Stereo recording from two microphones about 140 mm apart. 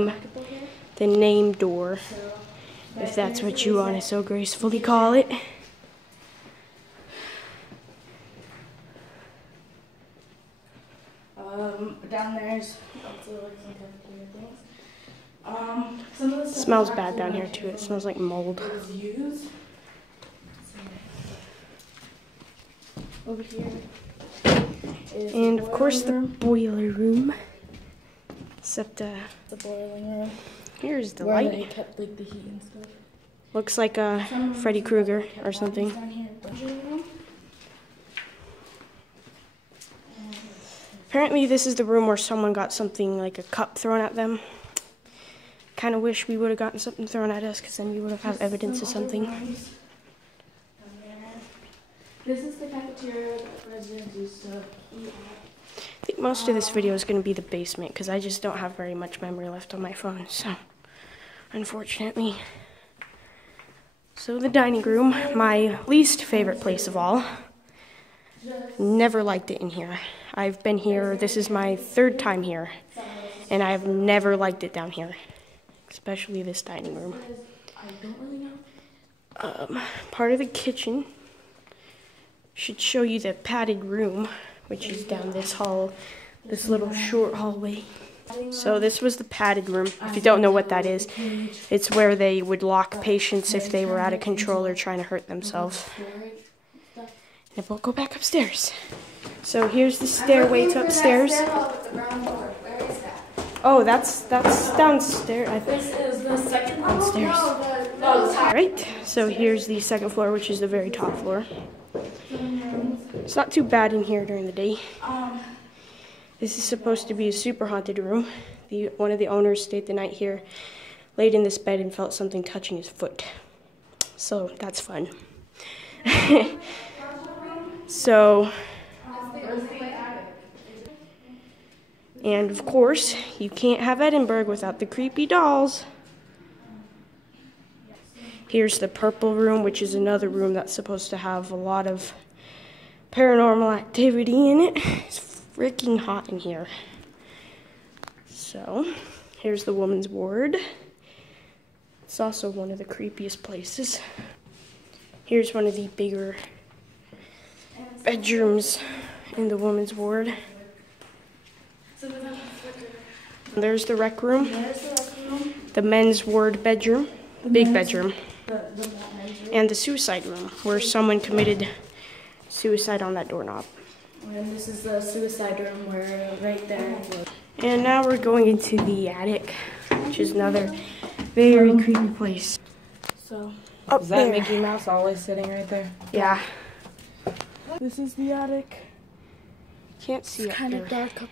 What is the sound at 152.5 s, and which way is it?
Speech, 20° right (ahead or behind).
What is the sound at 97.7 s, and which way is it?
Speech, 10° right (ahead or behind).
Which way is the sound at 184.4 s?
15° left (ahead or behind).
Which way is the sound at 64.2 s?
5° left (ahead or behind).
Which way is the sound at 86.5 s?
10° left (ahead or behind).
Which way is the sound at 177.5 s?
Centre (ahead or behind).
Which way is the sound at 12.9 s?
Centre (ahead or behind).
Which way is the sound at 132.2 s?
5° right (ahead or behind).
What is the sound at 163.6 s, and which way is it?
A woman's voice, centre (ahead or behind).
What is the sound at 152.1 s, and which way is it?
Speech, 5° right (ahead or behind).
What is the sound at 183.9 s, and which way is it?
Speech, centre (ahead or behind).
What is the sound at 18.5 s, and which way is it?
Speech, 25° right (ahead or behind).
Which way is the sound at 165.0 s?
5° right (ahead or behind).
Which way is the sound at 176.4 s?
90° right.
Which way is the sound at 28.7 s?
Centre (ahead or behind).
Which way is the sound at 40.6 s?
Centre (ahead or behind).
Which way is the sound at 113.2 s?
5° right (ahead or behind).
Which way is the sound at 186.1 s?
5° left (ahead or behind).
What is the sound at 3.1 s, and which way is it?
Speech, centre (ahead or behind).